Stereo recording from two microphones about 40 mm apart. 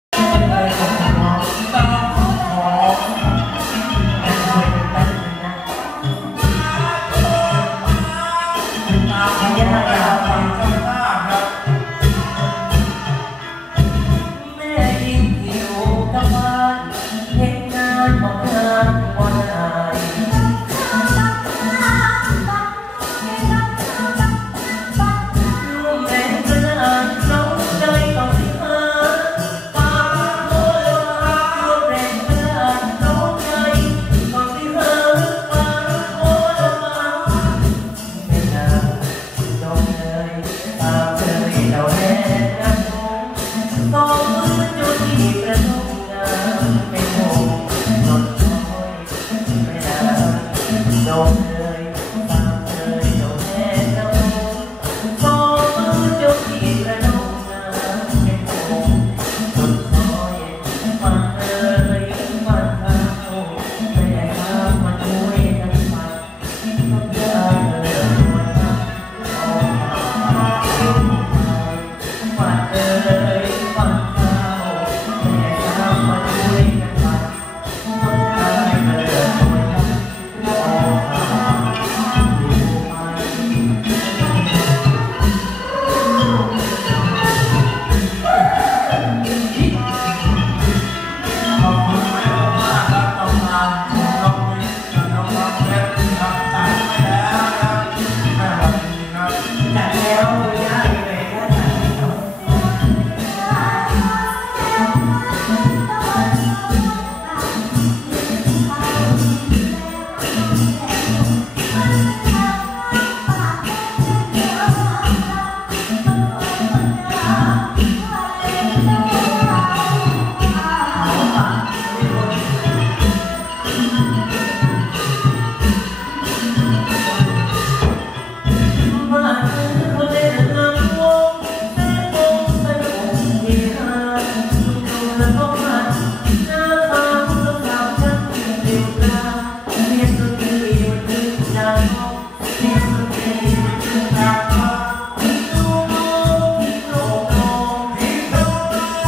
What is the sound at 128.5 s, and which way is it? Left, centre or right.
Music, centre.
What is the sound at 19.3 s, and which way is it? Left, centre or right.
Music, centre.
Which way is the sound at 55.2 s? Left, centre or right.
Centre.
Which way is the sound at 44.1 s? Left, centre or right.
Centre.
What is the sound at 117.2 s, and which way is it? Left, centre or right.
Music, centre.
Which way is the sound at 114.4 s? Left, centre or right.
Centre.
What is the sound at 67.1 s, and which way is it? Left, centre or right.
Music, centre.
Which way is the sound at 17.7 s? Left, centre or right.
Centre.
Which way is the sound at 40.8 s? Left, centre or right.
Centre.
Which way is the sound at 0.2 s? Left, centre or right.
Centre.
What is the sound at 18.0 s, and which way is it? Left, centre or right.
Music, centre.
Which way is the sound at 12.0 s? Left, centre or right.
Centre.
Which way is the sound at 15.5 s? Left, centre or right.
Centre.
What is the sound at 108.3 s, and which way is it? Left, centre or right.
Music, centre.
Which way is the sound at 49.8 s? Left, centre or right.
Centre.